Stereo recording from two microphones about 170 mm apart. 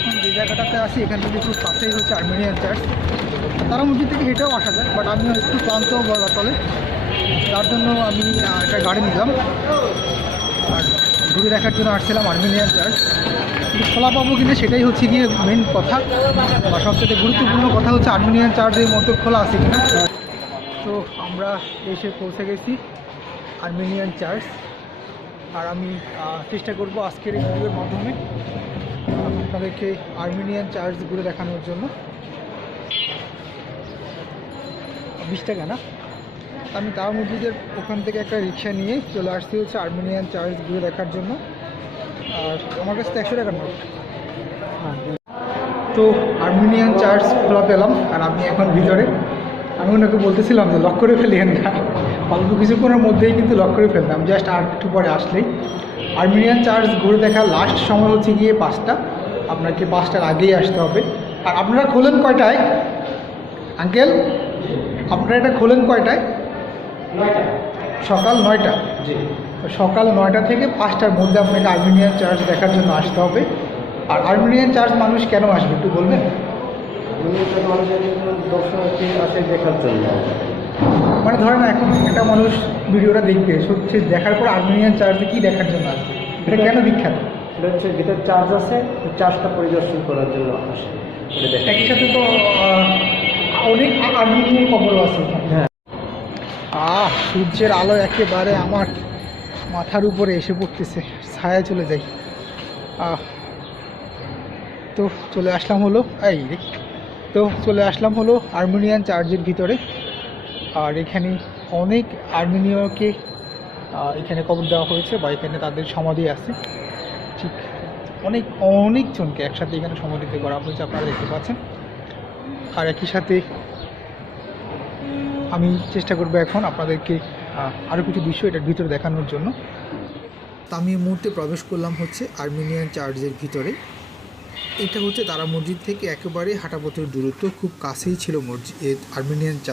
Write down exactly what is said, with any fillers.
যে জায়গাটাতে আসি এখান থেকে একটু পাশেই হচ্ছে আর্মেনিয়ান চার্চ, তারা মসজিদ থেকে হেঁটেও আসা যায়, বাট আমিও একটু ক্লান্ত বলা চলে, তার জন্য আমি একটা গাড়ি নিলাম আর ঘুরে দেখার জন্য আসছিলাম আর্মেনিয়ান চার্চ। কিন্তু খোলা পাবো কিনা সেটাই হচ্ছে গিয়ে মেন কথা, বা সবচেয়ে গুরুত্বপূর্ণ কথা হচ্ছে আর্মেনিয়ান চার্চের মধ্যে খোলা আছে কিনা। তো আমরা এসে পৌঁছে গেছি আর্মেনিয়ান চার্চ, আর আমি চেষ্টা করব আজকের এই ভিডিওর মাধ্যমে আপনাদেরকে আর্মেনিয়ান চার্চ ঘুরে দেখানোর জন্য। বিশ টাকা না, আমি তারা মসজিদের ওখান থেকে একটা রিক্সা নিয়ে চলে আসছি হচ্ছে আর্মেনিয়ান চার্চ ঘুরে দেখার জন্য। আর আমার কাছে একশো টাকা নোট। তো আর্মেনিয়ান চার্চ খোলা পেলাম, আর আমি এখন ভিতরে। আমি ওনাকে বলতেছিলাম যে লক করে ফেলিয়েন না, অল্প কিছুক্ষণের মধ্যেই কিন্তু লক করে ফেলতাম, জাস্ট আর একটু পরে আসলেই। আর্মেনিয়ান চার্চ ঘুরে দেখার লাস্ট সময় হচ্ছে গিয়ে পাঁচটা, আপনাকে পাঁচটার আগেই আসতে হবে। আর আপনারা খোলেন কয়টায় আঙ্কেল? আপনারা এটা খোলেন কয়টায়? সকাল নয়টা। সকাল নয়টা থেকে পাঁচটার মধ্যে আপনাকে আর্মেনিয়ান চার্চ দেখার জন্য আসতে হবে। আর আর্মেনিয়ান চার্চ মানুষ কেন আসবে একটু বলবেন? দেখার জন্য, মানে ধরেন এখন একটা মানুষ ভিডিওটা দেখবে, সত্যি দেখার পর আর্মেনিয়ান চার্চে কী দেখার জন্য আসবে? এটা কেন বিখ্যাত? এটা হচ্ছে ভিতরে চার্চ আছে, চার্চটা পরিদর্শন করার জন্য আসে। একই সাথে তো অনেক আর্মেনিয়ান কবর আছে। হ্যাঁ, আহ সূর্যের আলো একেবারে আমার মাথার উপরে এসে পড়তেছে, ছায়া চলে যাই। আহ তো চলে আসলাম হলো এই তো চলে আসলাম হলো আর্মেনিয়ান চার্চের ভিতরে। আর এখানে অনেক আর্মেনীয়কে এখানে কবর দেওয়া হয়েছে, বা এখানে তাদের সমাধি আছে। ঠিক অনেক অনেক জনকে একসাথে এখানে সমাধিতে করা হয়েছে, আপনারা দেখতে পাচ্ছেন। আর একই সাথে আমি চেষ্টা করবো এখন আপনাদেরকে আরও কিছু দৃশ্য এটার ভিতরে দেখানোর জন্য। তা আমি এই মুহূর্তে প্রবেশ করলাম হচ্ছে আর্মেনিয়ান চার্চের ভিতরে। এটা হচ্ছে তারা মসজিদ থেকে একেবারে হাঁটাপথের দূরত্ব, খুব কাছেই ছিল মসজিদ আর্মেনিয়ান চার্চ।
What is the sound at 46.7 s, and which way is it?
A man's voice, centre (ahead or behind).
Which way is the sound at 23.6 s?
15° right (ahead or behind).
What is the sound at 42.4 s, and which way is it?
Speech, 20° left (ahead or behind).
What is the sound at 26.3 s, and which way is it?
Speech, 10° right (ahead or behind).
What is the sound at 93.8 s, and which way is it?
A man's voice, 10° left (ahead or behind).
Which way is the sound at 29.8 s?
Centre (ahead or behind).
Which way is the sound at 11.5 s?
Centre (ahead or behind).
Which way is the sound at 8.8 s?
Centre (ahead or behind).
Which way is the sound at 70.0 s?
10° left (ahead or behind).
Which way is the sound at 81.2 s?
10° left (ahead or behind).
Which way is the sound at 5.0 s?
Centre (ahead or behind).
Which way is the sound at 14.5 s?
Centre (ahead or behind).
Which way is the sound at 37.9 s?
5° left (ahead or behind).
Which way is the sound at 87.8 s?
15° right (ahead or behind).